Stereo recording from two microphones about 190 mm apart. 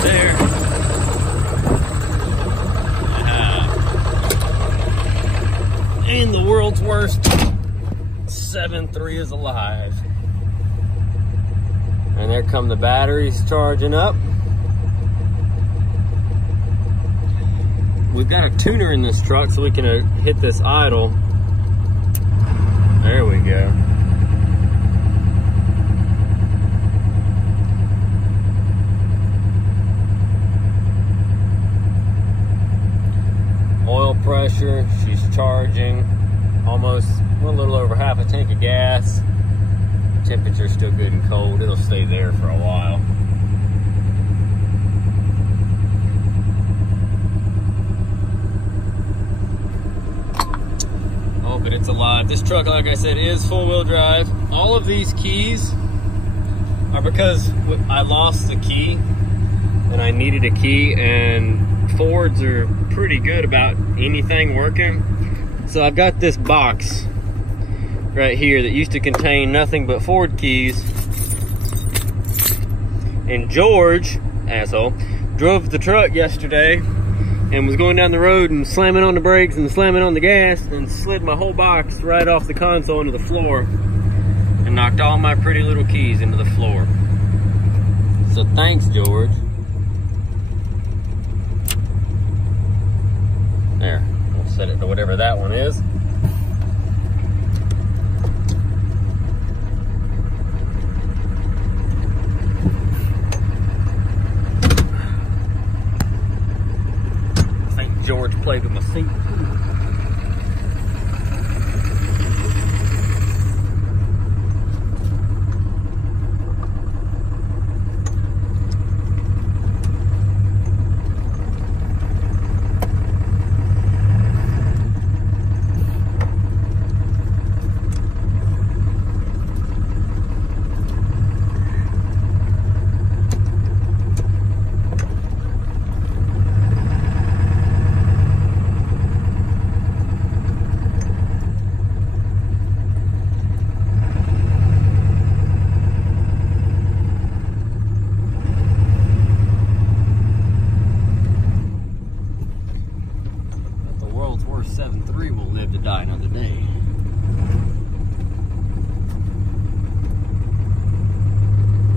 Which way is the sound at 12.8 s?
20° right (ahead or behind).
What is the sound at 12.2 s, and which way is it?
Vehicle, 20° right (ahead or behind).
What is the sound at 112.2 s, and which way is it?
Vehicle, 40° right (ahead or behind).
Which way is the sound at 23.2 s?
60° right (ahead or behind).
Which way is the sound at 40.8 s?
20° right (ahead or behind).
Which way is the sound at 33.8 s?
20° right (ahead or behind).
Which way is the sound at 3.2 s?
35° right (ahead or behind).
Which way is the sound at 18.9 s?
20° right (ahead or behind).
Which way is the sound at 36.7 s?
15° right (ahead or behind).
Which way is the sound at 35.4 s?
60° right (ahead or behind).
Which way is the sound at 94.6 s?
20° right (ahead or behind).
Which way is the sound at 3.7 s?
20° right (ahead or behind).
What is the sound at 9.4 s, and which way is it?
Speech, 25° right (ahead or behind).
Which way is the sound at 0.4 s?
10° right (ahead or behind).